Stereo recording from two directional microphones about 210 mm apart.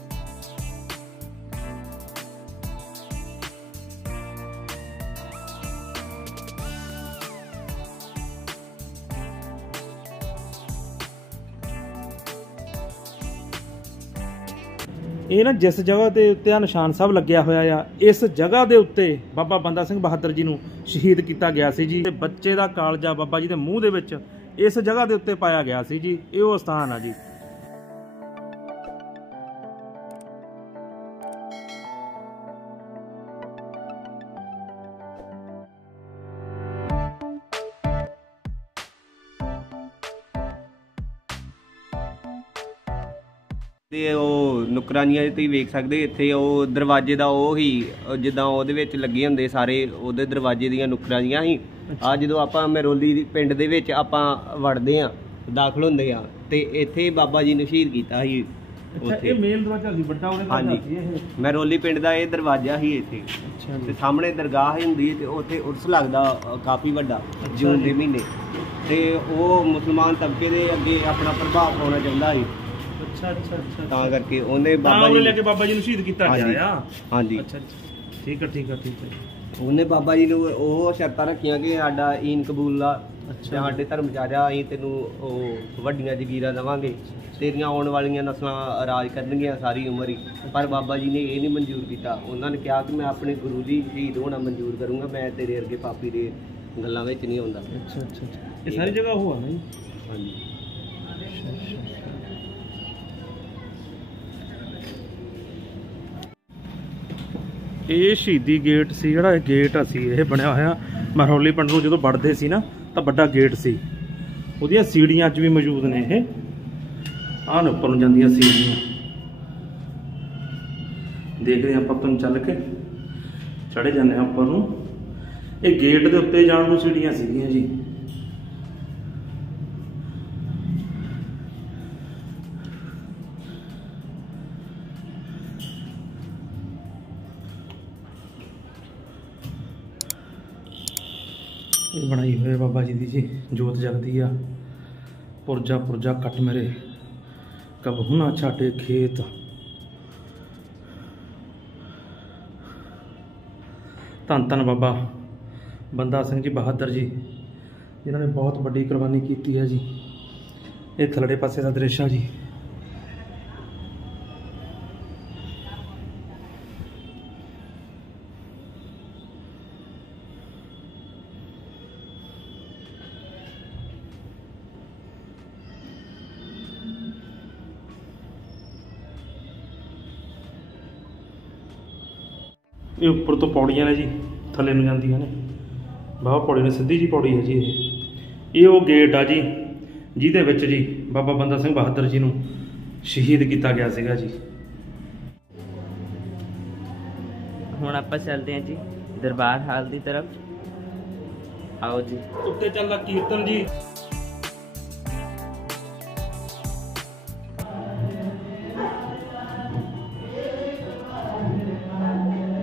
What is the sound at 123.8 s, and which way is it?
A man's voice, 10° right (ahead or behind).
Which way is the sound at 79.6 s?
50° left (ahead or behind).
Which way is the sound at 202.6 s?
30° left (ahead or behind).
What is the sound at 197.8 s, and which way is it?
A man's voice, 5° right (ahead or behind).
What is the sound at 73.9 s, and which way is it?
Speech, 35° left (ahead or behind).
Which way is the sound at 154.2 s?
10° right (ahead or behind).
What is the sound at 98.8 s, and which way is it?
Speech, 50° left (ahead or behind).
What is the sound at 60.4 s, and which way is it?
A man's voice, 10° left (ahead or behind).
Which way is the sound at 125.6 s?
15° right (ahead or behind).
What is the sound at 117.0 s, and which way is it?
Cat, 10° right (ahead or behind).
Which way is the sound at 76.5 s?
45° right (ahead or behind).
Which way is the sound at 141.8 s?
Centre (ahead or behind).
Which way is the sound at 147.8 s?
10° right (ahead or behind).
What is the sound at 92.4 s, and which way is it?
Speech, 5° left (ahead or behind).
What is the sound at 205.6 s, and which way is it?
Music, centre (ahead or behind).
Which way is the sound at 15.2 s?
15° left (ahead or behind).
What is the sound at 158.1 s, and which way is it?
A man's voice, 20° right (ahead or behind).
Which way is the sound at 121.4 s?
10° right (ahead or behind).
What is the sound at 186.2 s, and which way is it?
A man's voice, 5° right (ahead or behind).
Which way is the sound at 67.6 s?
40° left (ahead or behind).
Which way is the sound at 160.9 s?
15° right (ahead or behind).